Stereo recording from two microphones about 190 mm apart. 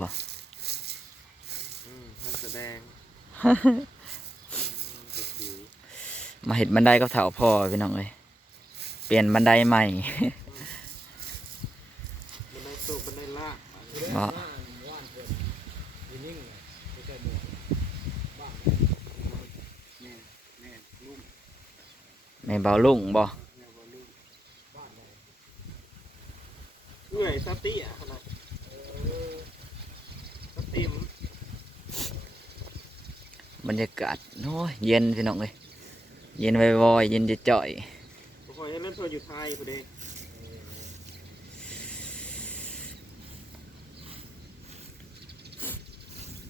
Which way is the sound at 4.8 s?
60° right (ahead or behind).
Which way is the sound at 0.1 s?
60° right (ahead or behind).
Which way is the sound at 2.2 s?
60° right (ahead or behind).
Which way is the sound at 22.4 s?
5° left (ahead or behind).